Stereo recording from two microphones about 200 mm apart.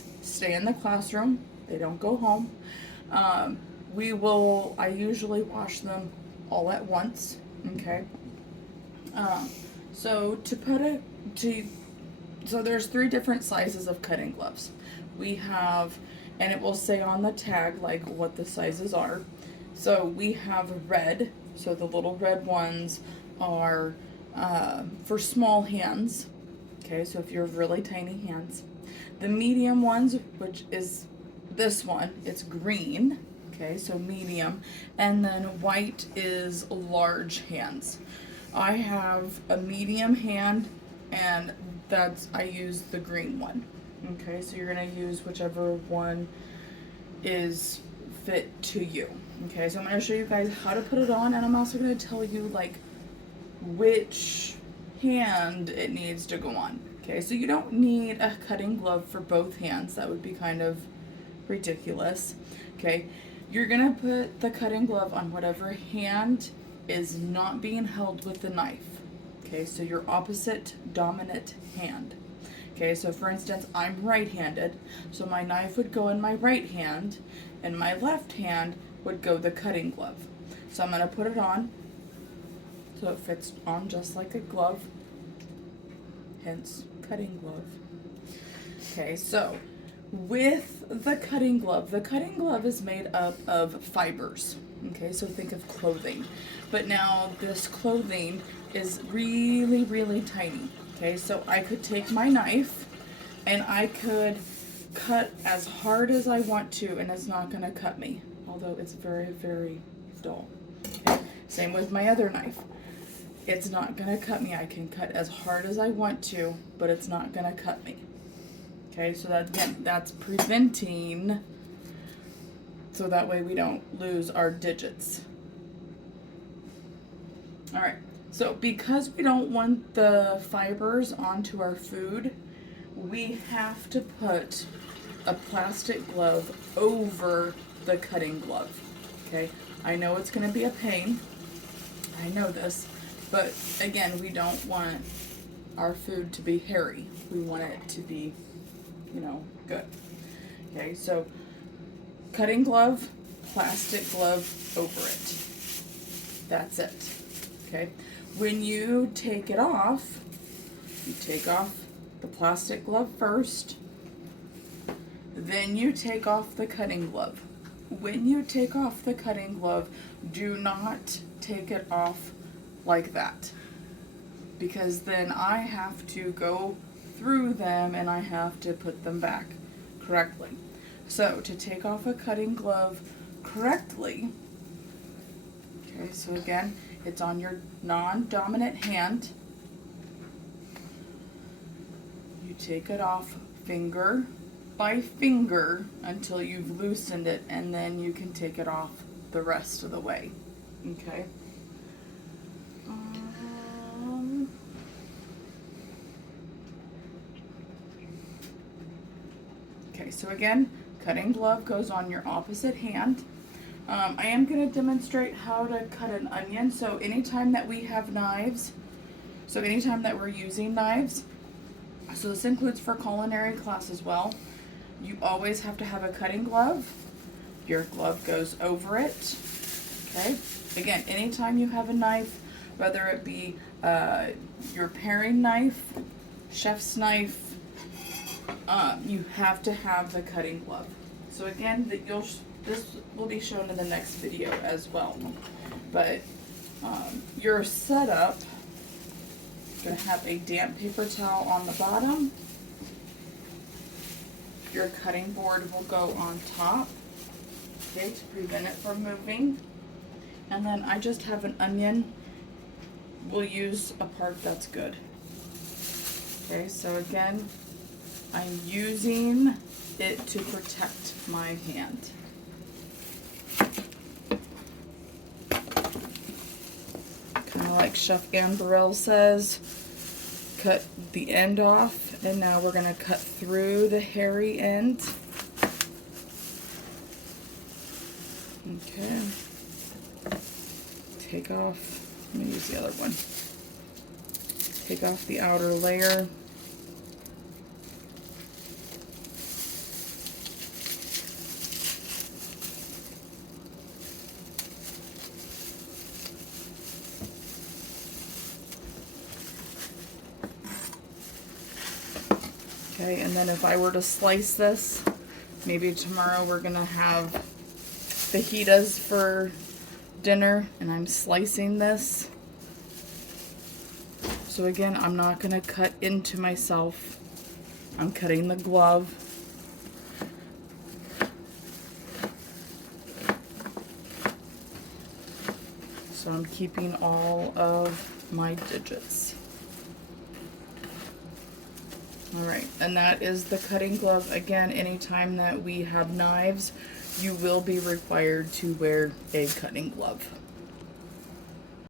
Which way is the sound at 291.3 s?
50° right (ahead or behind).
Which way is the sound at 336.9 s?
55° right (ahead or behind).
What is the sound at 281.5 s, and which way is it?
Speech, 50° right (ahead or behind).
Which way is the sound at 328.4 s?
55° right (ahead or behind).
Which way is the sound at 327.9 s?
50° right (ahead or behind).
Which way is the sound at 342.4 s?
55° right (ahead or behind).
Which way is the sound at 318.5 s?
50° right (ahead or behind).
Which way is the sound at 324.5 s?
55° right (ahead or behind).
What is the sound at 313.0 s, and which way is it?
Speech, 45° right (ahead or behind).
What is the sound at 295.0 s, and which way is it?
Speech, 50° right (ahead or behind).